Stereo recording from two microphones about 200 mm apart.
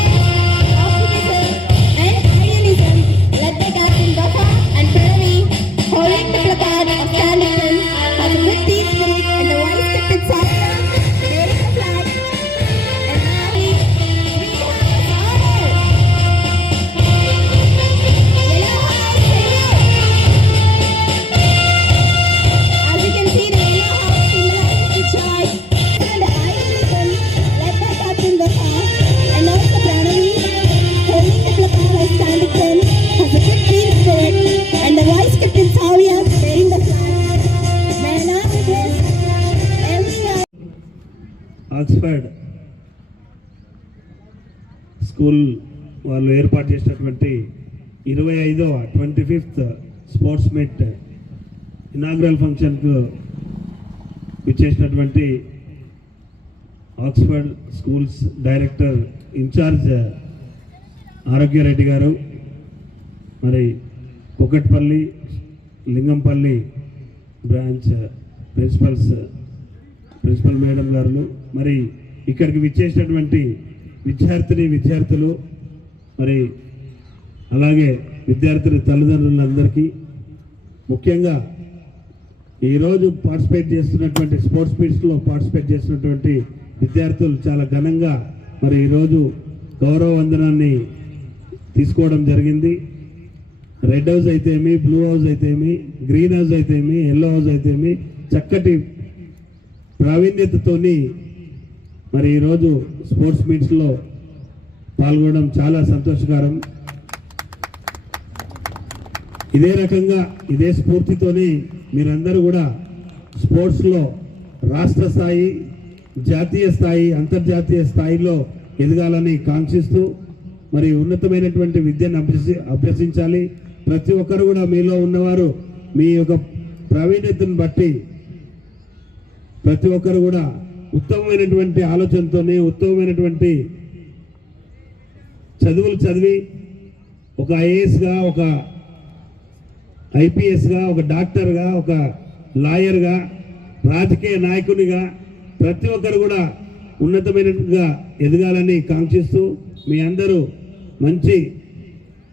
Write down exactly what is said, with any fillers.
Oxford school వాళ్ళు ఏర్పాటు చేసినటువంటి ఇరవై ఐదవ twenty fifth sports meet inaugural ఫంక్షన్కు ఇచ్చేసినటువంటి Oxford schools director incharge Arogyareddy గారు, మరి Kukatpally Lingampalli branch principles principal madam గారు, మరి ఇక్కడికి విచ్చేసినటువంటి విద్యార్థిని విద్యార్థులు, మరి అలాగే విద్యార్థుల తల్లిదండ్రులందరికీ, ముఖ్యంగా ఈరోజు పార్టిసిపేట్ చేస్తున్నటువంటి స్పోర్ట్స్ మీట్స్లో పార్టిసిపేట్ చేస్తున్నటువంటి విద్యార్థులు చాలా ఘనంగా మరి ఈరోజు గౌరవ వందనాన్ని తీసుకోవడం జరిగింది. రెడ్ హౌస్ అయితేమి, బ్లూ హౌస్ అయితేమి, గ్రీన్ హౌస్ అయితేమి, ఎల్లో హౌస్ అయితేమి చక్కటి ప్రావీణ్యతతోని మరి ఈరోజు స్పోర్ట్స్ మీట్స్లో పాల్గొనడం చాలా సంతోషకరం. ఇదే రకంగా ఇదే స్ఫూర్తితోని మీరందరూ కూడా స్పోర్ట్స్లో రాష్ట్ర స్థాయి, జాతీయ స్థాయి, అంతర్జాతీయ స్థాయిలో ఎదగాలని కాంక్షిస్తూ మరి ఉన్నతమైనటువంటి విద్యను అభ్యసి అభ్యసించాలి. ప్రతి ఒక్కరు కూడా మీలో ఉన్నవారు మీ యొక్క ప్రావీణ్యతను బట్టి ప్రతి ఒక్కరు కూడా ఉత్తమమైనటువంటి ఆలోచనతోనే ఉత్తమమైనటువంటి చదువులు చదివి ఒక ఐఏఎస్గా, ఒక ఐపీఎస్గా, ఒక డాక్టర్గా, ఒక లాయర్గా, రాజకీయ నాయకునిగా ప్రతి ఒక్కరు కూడా ఉన్నతమైనట్టుగా ఎదగాలని కాంక్షిస్తూ మీ అందరూ మంచి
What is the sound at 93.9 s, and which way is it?
A man's voice, 55° right (ahead or behind).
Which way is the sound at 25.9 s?
35° right (ahead or behind).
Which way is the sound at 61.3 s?
50° right (ahead or behind).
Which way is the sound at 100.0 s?
55° right (ahead or behind).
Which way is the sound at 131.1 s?
50° right (ahead or behind).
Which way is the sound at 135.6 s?
50° right (ahead or behind).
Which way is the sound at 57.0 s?
50° right (ahead or behind).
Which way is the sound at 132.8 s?
50° right (ahead or behind).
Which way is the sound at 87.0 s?
55° right (ahead or behind).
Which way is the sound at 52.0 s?
50° right (ahead or behind).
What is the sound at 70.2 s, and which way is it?
A man's voice, 50° right (ahead or behind).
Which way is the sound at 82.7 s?
55° right (ahead or behind).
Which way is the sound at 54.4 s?
50° right (ahead or behind).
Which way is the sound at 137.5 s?
50° right (ahead or behind).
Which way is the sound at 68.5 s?
50° right (ahead or behind).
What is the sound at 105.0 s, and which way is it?
A man's voice, 55° right (ahead or behind).